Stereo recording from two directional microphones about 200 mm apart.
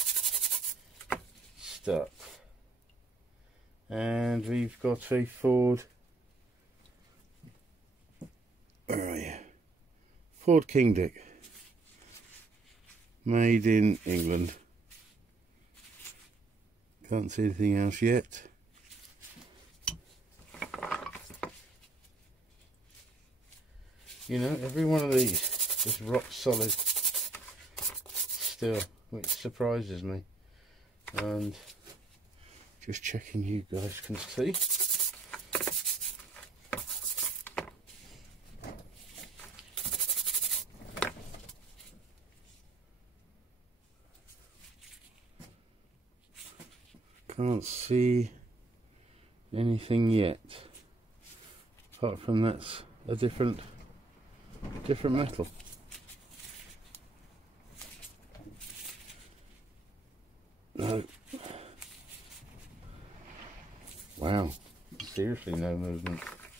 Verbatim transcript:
stuck. And we've got a Ford, where are you? Ford King Dick, made in England. Can't see anything else yet. You know, every one of these is rock solid still, which surprises me. And just checking you guys can see. Can't see anything yet, apart from that's a different different metal. No. Wow, seriously no movement.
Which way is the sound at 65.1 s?
10° right (ahead or behind).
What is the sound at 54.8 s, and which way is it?
Speech, 30° right (ahead or behind).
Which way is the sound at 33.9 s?
5° right (ahead or behind).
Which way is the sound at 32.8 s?
35° right (ahead or behind).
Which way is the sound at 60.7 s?
30° right (ahead or behind).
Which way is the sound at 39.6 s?
5° right (ahead or behind).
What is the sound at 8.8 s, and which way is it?
Throat clearing, 35° right (ahead or behind).